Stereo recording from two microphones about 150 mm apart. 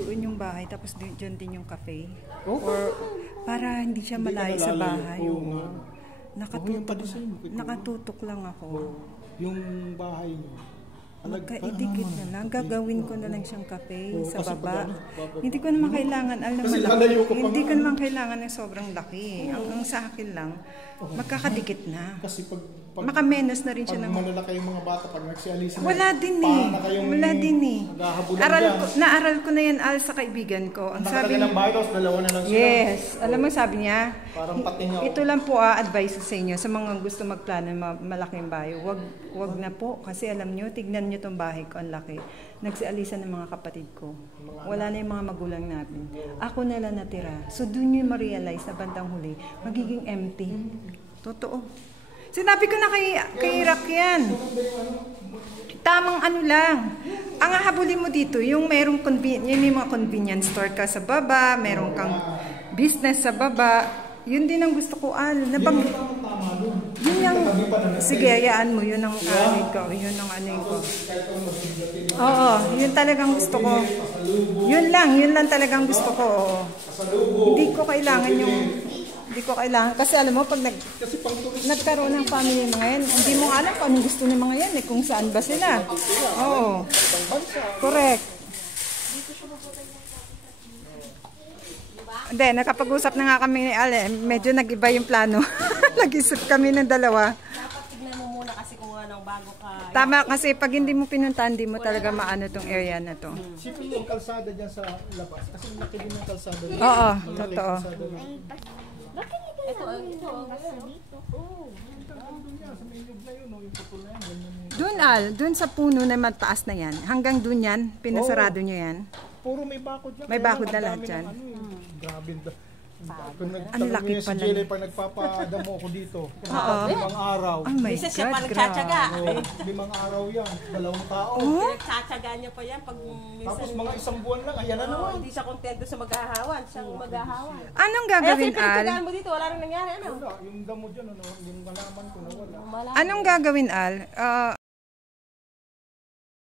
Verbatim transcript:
Doon yung bahay, tapos dyan din yung cafe. Oh, or para hindi siya malayo sa bahay. Oo nga. Nakatutok, oh, nakatutok lang ako. Oh, yung bahay niyo. Magkaidikit na lang. Gagawin ko na lang siyang cafe oh, sa baba. Hindi ko naman kailangan, alam mo lang, hindi ko naman kailangan ng sobrang laki. Ang, ang sa akin lang, magkakadikit na. Kasi pag, pag makamenos na rin siya ng... Pag malalaki yung mga bata, pag nagsialisin na, wala din eh. Wala din eh. Aral ko, naaral ko na yan, Al, sa kaibigan ko. Ang sabi niya, bahay, tapos dalawa na lang sila. Yes. Alam mo, sabi niya, ito lang po ah, advice sa inyo, sa mga gusto magplano ng malaking bahay. Wag, wag na po. Kasi alam nyo, tignan nyo itong bahay ko, ang laki. Nagsialisan ng mga kapatid ko. Wala na yung mga magulang natin. Ako na lang natira. So doon nyo ma-realize na bandang huli, magiging empty. Totoo. Sinabi ko na kay, kay Rock yan. Tamang ano lang. Ang hahabulin mo dito, yung merong conven- yung may mga convenience store ka sa baba, meron kang business sa baba, yun din ang gusto ko, Al. Nabang, yun yung, sige, hayaan mo, yun ang ano ko, yun ang ano ko. Oo, yun talagang gusto ko. Yun lang, yun lang talagang gusto ko. Hindi ko kailangan yung, hindi ko kailangan, kasi alam mo, pag nag, nagkaroon ng family mga yan, hindi mo alam kung anong gusto ng mga yan, eh, kung saan ba sila. Oo, correct. Hindi, nakapag-usap na nga kami ni Ale, medyo nag-iba yung plano. Nag-isip kami ng dalawa. Dapat tignan mo muna kasi kung anong bago ka. Tama, kasi pag hindi mo pinuntahan, hindi mo talaga maano tong area na to. Sipin yung kalsada dyan sa labas, kasi laki din yung kalsada. Oo, totoo. Ito, ito, doon, Al, doon sa puno na mataas na yan, hanggang doon yan, pinasarado nyo yan. Puro may bakod yan. May bakod na lahat dyan. Grabe. Ang laki pala. Si Jelly, pag nagpapadamo ako dito, limang araw. Oh my God, siya pa nagtsatsaga. Limang araw yan. Dalawang tao. Nagtsatsaga niya pa yan. Tapos mga isang buwan lang, ayan na naman. Hindi siya kontento sa maghahawan. Siyang maghahawan. Anong gagawin, Al? Al? mo dito, wala rin nangyari. Ano? Yung damo dyan, yung malaman ko na wala. Anong gagawin, Al?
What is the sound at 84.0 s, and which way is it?
Speech, 25° left (ahead or behind).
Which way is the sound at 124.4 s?
35° left (ahead or behind).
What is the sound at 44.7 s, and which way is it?
A man's voice, 5° left (ahead or behind).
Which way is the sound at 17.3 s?
15° left (ahead or behind).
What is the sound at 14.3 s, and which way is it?
A man's voice, 35° left (ahead or behind).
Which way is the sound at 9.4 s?
45° left (ahead or behind).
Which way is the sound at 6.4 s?
15° left (ahead or behind).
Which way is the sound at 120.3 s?
25° right (ahead or behind).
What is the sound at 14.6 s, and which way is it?
A woman's voice, 15° left (ahead or behind).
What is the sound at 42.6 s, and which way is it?
A man's voice, centre (ahead or behind).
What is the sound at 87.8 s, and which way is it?
A woman's voice, 10° left (ahead or behind).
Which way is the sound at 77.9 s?
20° left (ahead or behind).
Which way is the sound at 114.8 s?
30° right (ahead or behind).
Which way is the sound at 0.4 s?
5° left (ahead or behind).